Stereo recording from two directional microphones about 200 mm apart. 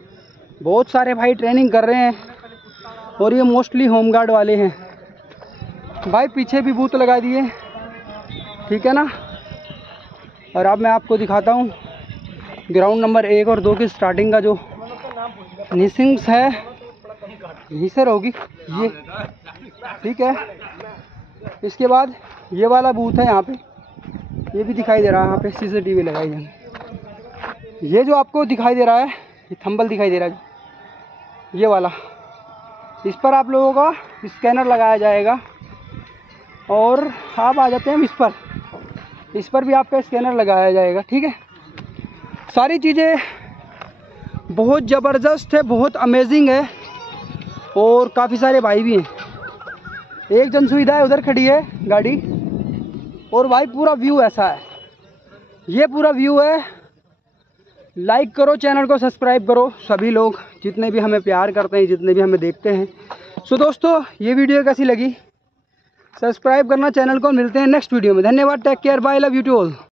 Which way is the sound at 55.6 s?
10° left (ahead or behind).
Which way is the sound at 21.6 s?
15° right (ahead or behind).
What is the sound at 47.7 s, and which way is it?
Speech, 5° left (ahead or behind).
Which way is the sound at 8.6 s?
5° right (ahead or behind).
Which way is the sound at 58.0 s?
10° left (ahead or behind).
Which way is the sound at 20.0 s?
15° right (ahead or behind).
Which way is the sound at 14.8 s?
15° right (ahead or behind).